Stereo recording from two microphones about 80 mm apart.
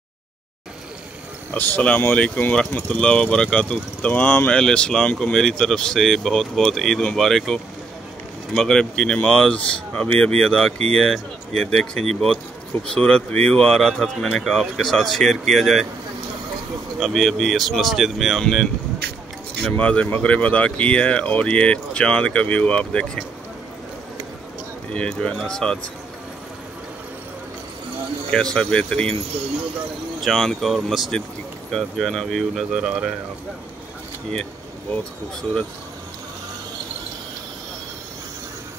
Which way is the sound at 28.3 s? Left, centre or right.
Centre.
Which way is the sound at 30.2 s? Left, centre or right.
Centre.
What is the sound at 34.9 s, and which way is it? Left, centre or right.
Speech, centre.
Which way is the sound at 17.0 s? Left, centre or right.
Centre.